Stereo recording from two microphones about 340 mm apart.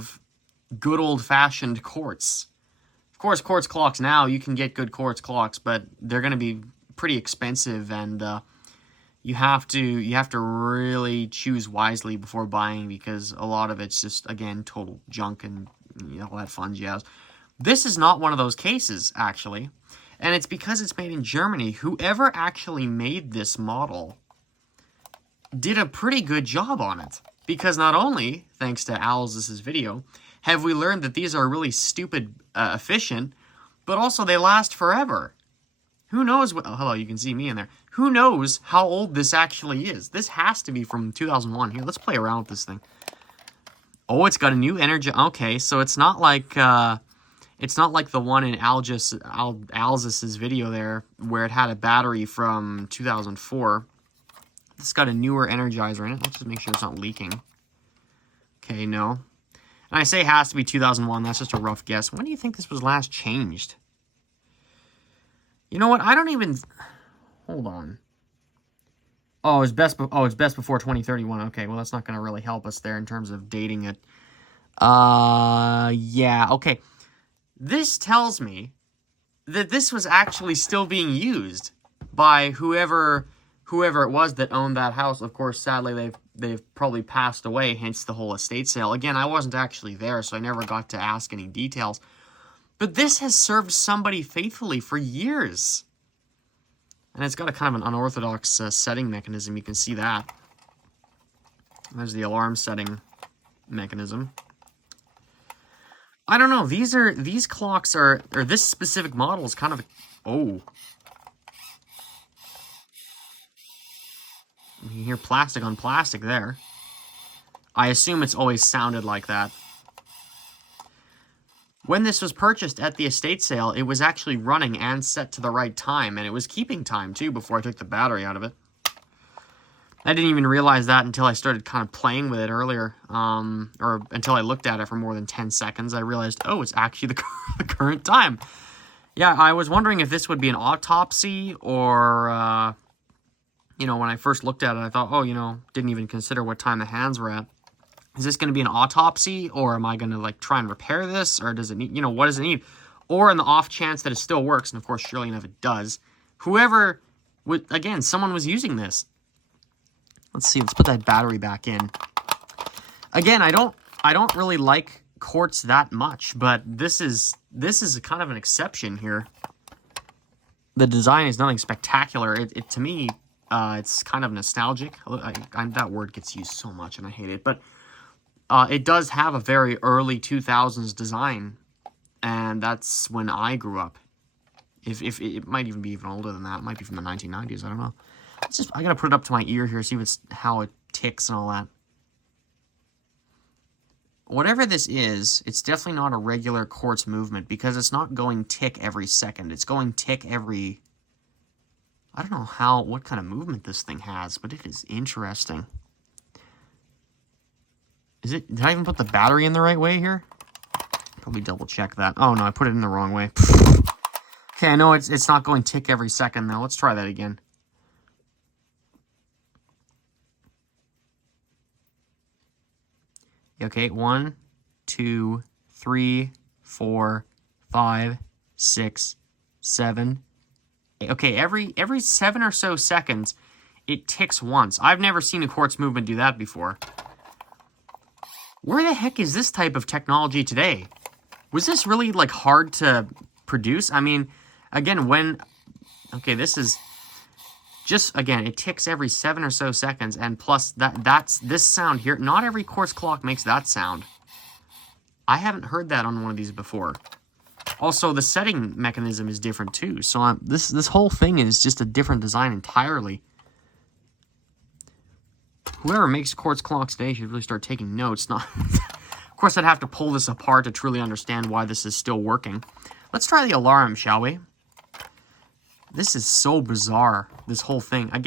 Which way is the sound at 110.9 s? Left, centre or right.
Centre.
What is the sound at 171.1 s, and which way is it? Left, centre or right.
Speech, centre.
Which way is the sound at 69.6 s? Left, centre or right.
Centre.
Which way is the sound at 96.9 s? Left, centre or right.
Centre.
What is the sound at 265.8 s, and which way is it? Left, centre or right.
Speech, centre.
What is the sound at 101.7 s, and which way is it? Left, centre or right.
Speech, centre.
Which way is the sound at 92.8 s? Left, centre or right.
Centre.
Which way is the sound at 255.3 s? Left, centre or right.
Centre.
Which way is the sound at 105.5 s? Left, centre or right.
Centre.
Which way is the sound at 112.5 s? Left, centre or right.
Centre.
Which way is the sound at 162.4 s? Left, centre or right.
Centre.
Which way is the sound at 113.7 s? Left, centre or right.
Centre.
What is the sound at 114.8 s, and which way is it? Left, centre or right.
Speech, centre.